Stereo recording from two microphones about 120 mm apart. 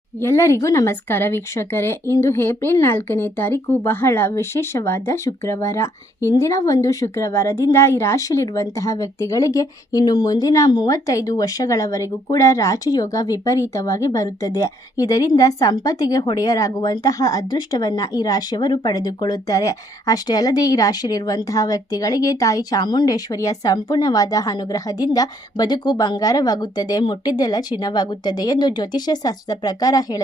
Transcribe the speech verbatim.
ಎಲ್ಲರಿಗೂ ನಮಸ್ಕಾರ ವೀಕ್ಷಕರೇ. ಇಂದು ಏಪ್ರಿಲ್ ನಾಲ್ಕನೇ ತಾರೀಕು ಬಹಳ ವಿಶೇಷವಾದ ಶುಕ್ರವಾರ. ಇಂದಿನ ಒಂದು ಶುಕ್ರವಾರದಿಂದ ಈ ರಾಶಿಯಲ್ಲಿರುವಂತಹ ವ್ಯಕ್ತಿಗಳಿಗೆ ಇನ್ನು ಮುಂದಿನ ಮೂವತ್ತೈದು ವರ್ಷಗಳವರೆಗೂ ಕೂಡ ರಾಜಯೋಗ ವಿಪರೀತವಾಗಿ ಬರುತ್ತದೆ. ಇದರಿಂದ ಸಂಪತ್ತಿಗೆ ಹೊಡೆಯರಾಗುವಂತಹ ಅದೃಷ್ಟವನ್ನು ಈ ರಾಶಿಯವರು ಪಡೆದುಕೊಳ್ಳುತ್ತಾರೆ. ಅಷ್ಟೇ ಅಲ್ಲದೆ ಈ ರಾಶಿಯಲ್ಲಿರುವಂತಹ ವ್ಯಕ್ತಿಗಳಿಗೆ ತಾಯಿ ಚಾಮುಂಡೇಶ್ವರಿಯ ಸಂಪೂರ್ಣವಾದ ಅನುಗ್ರಹದಿಂದ ಬದುಕು ಬಂಗಾರವಾಗುತ್ತದೆ, ಮುಟ್ಟಿದ್ದೆಲ್ಲ ಚಿನ್ನವಾಗುತ್ತದೆ ಎಂದು ಜ್ಯೋತಿಷ್ಯ ಶಾಸ್ತ್ರದ ಪ್ರಕಾರ ಹೇಳ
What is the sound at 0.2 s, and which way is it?
A woman's voice, 20° left (ahead or behind).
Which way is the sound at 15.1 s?
30° left (ahead or behind).